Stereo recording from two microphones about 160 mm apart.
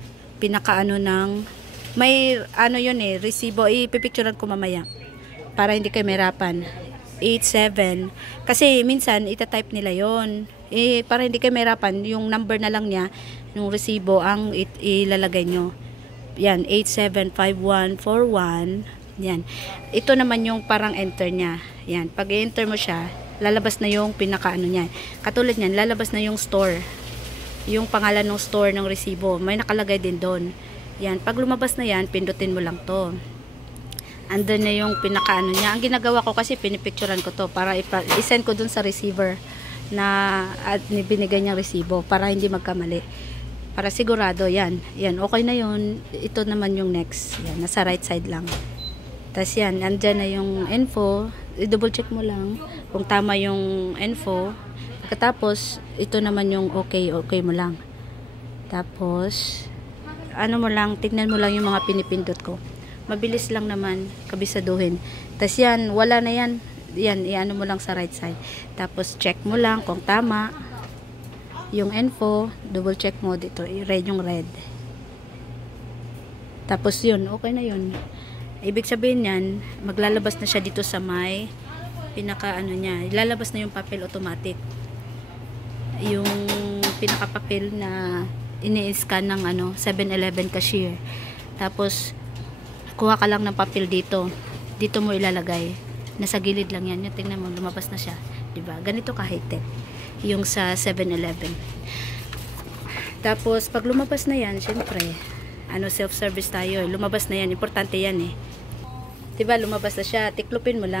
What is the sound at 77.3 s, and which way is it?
A woman's voice, 55° left (ahead or behind).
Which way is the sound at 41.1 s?
20° left (ahead or behind).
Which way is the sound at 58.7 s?
20° left (ahead or behind).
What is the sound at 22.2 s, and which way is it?
Speech, 5° left (ahead or behind).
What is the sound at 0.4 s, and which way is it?
A woman's voice, 20° right (ahead or behind).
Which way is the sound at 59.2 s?
30° left (ahead or behind).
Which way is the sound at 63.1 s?
10° left (ahead or behind).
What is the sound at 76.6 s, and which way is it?
Speech, 25° left (ahead or behind).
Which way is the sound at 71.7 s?
20° left (ahead or behind).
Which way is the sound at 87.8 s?
25° left (ahead or behind).